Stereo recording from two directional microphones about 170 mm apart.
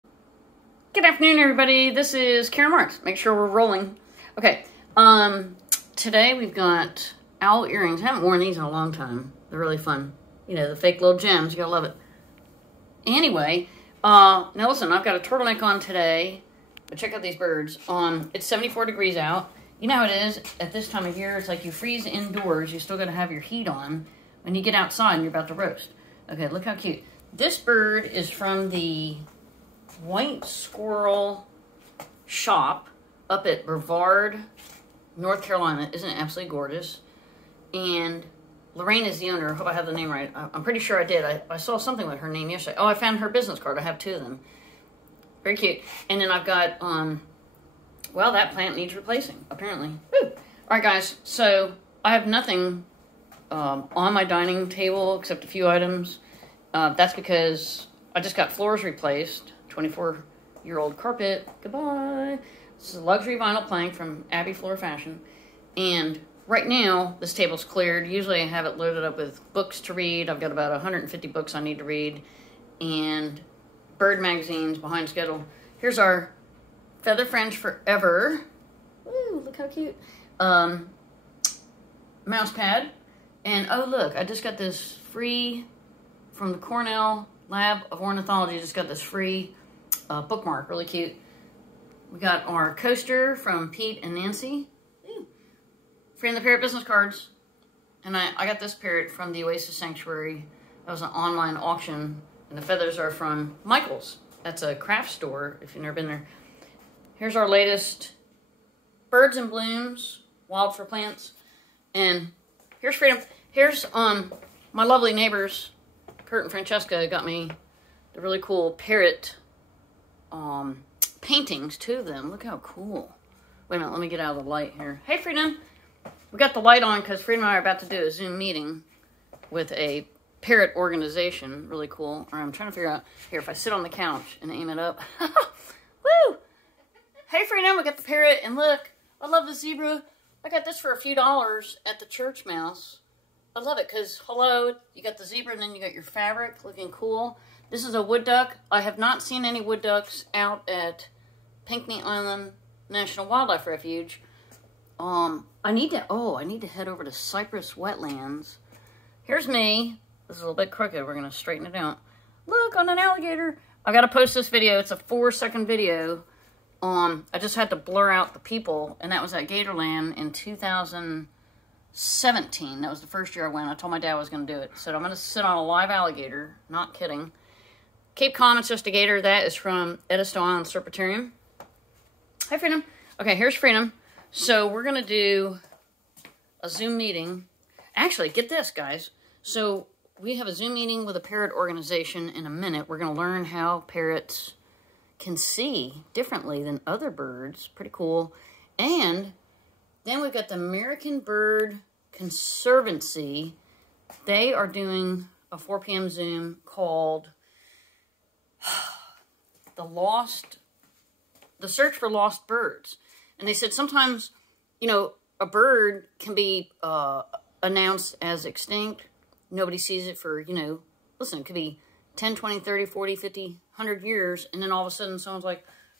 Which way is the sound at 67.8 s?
Centre (ahead or behind).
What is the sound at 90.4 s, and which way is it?
Speech, 15° left (ahead or behind).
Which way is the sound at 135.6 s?
10° left (ahead or behind).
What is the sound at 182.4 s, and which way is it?
Speech, 10° left (ahead or behind).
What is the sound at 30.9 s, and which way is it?
Speech, 5° right (ahead or behind).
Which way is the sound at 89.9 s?
15° left (ahead or behind).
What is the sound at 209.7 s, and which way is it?
Speech, 10° right (ahead or behind).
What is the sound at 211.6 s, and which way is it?
Speech, 10° right (ahead or behind).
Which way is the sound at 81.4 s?
20° left (ahead or behind).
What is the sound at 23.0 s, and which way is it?
Speech, 10° right (ahead or behind).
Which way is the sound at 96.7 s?
5° left (ahead or behind).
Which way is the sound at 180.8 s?
5° right (ahead or behind).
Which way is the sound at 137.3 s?
20° left (ahead or behind).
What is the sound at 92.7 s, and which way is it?
Speech, 60° right (ahead or behind).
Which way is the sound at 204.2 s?
15° right (ahead or behind).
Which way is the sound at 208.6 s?
15° right (ahead or behind).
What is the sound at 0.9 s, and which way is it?
Speech, 10° right (ahead or behind).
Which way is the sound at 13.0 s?
10° right (ahead or behind).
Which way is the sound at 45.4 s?
10° right (ahead or behind).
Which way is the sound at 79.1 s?
20° left (ahead or behind).